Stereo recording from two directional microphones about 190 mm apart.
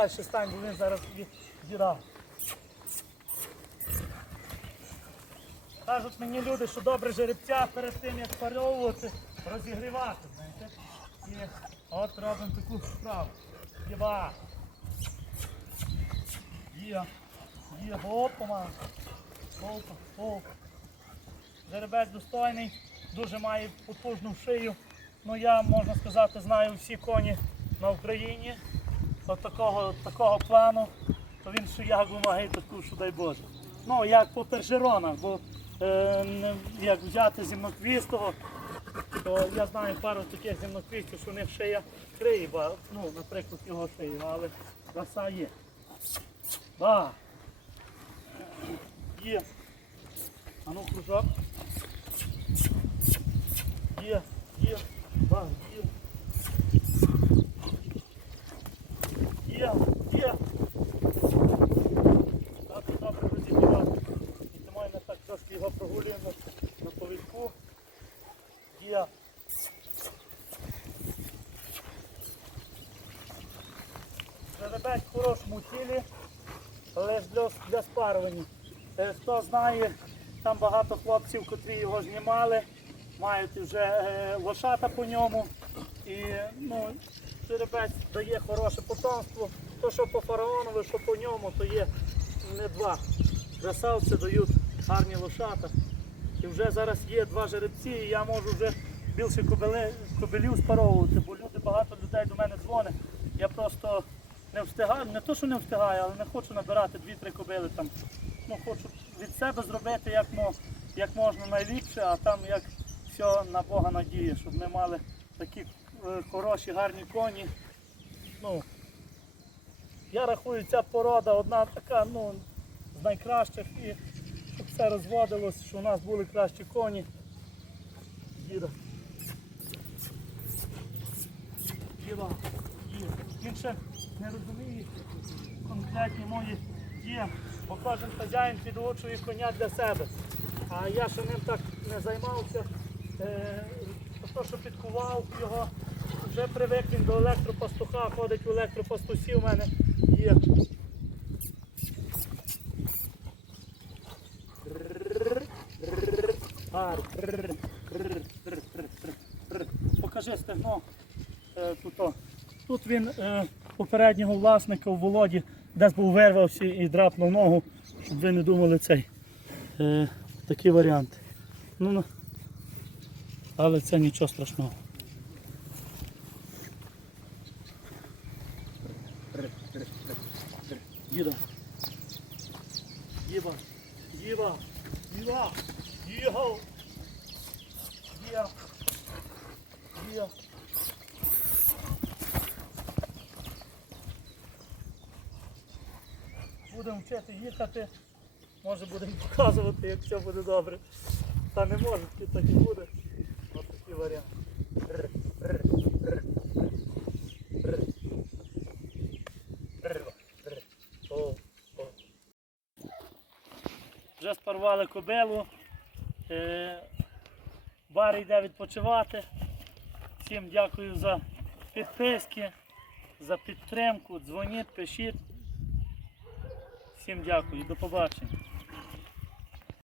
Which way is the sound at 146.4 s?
5° right (ahead or behind).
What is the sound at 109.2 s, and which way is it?
Speech, 5° right (ahead or behind).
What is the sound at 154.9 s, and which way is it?
Rodents, 20° left (ahead or behind).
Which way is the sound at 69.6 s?
20° right (ahead or behind).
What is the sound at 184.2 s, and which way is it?
Speech, 65° right (ahead or behind).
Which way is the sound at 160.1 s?
30° right (ahead or behind).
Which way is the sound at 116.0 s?
Centre (ahead or behind).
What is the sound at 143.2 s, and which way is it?
Speech, centre (ahead or behind).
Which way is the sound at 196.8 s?
15° right (ahead or behind).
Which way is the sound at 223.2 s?
5° right (ahead or behind).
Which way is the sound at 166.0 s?
35° right (ahead or behind).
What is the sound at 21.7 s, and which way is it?
Speech, centre (ahead or behind).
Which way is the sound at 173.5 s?
35° right (ahead or behind).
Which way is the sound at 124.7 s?
5° right (ahead or behind).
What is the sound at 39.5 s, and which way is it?
Speech, centre (ahead or behind).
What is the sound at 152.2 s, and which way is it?
Mouse, centre (ahead or behind).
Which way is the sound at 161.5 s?
20° right (ahead or behind).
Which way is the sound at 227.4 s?
5° right (ahead or behind).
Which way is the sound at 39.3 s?
15° left (ahead or behind).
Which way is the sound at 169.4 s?
45° right (ahead or behind).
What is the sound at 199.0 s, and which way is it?
Speech, 20° right (ahead or behind).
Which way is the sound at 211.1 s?
Centre (ahead or behind).